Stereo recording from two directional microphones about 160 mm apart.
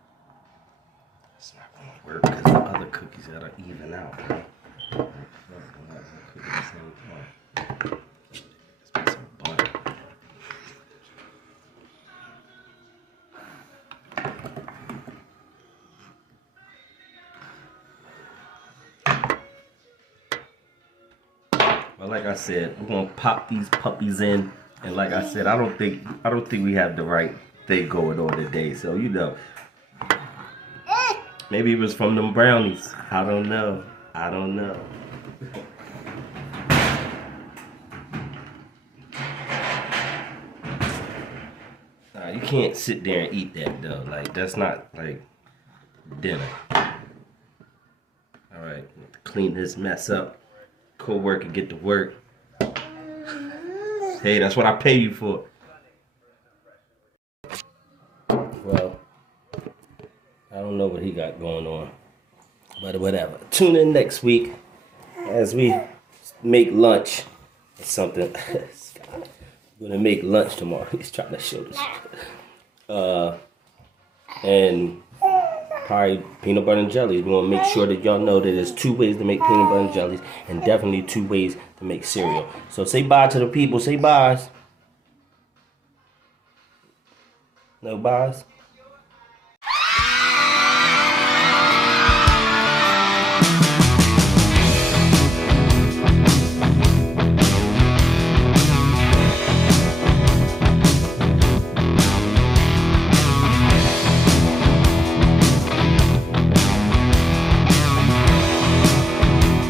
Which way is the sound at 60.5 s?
25° left (ahead or behind).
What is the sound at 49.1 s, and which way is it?
Speech, 30° left (ahead or behind).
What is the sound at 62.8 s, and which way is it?
Speech, 15° left (ahead or behind).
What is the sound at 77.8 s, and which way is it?
Speech, 15° left (ahead or behind).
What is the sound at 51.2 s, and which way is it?
Speech, 25° left (ahead or behind).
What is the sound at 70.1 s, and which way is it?
Speech, 20° left (ahead or behind).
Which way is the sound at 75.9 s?
20° left (ahead or behind).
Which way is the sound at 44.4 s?
30° left (ahead or behind).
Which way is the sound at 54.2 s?
25° left (ahead or behind).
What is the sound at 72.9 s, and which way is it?
Speech, 20° left (ahead or behind).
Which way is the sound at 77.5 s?
Centre (ahead or behind).